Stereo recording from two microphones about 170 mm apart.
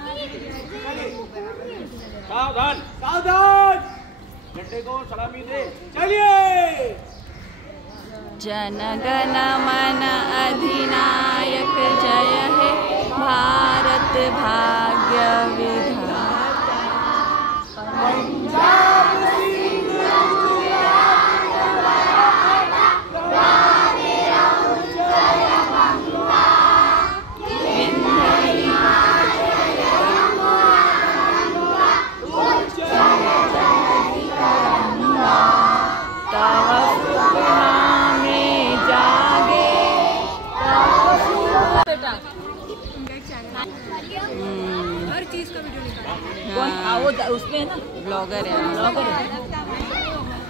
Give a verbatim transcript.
सावधान सावधान, झंडे को सलामी दे, चलिए। जनगण मन अधिनायक जय हे भारत भाग्य विधाता। पंजाब हर चीज का वीडियो निकाल। उसमें है ना ब्लॉगर है ब्लॉगर है।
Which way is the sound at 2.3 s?
45° left (ahead or behind).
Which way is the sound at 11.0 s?
Centre (ahead or behind).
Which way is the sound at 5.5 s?
40° left (ahead or behind).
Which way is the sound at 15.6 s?
70° left (ahead or behind).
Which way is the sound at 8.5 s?
Centre (ahead or behind).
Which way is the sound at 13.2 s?
Centre (ahead or behind).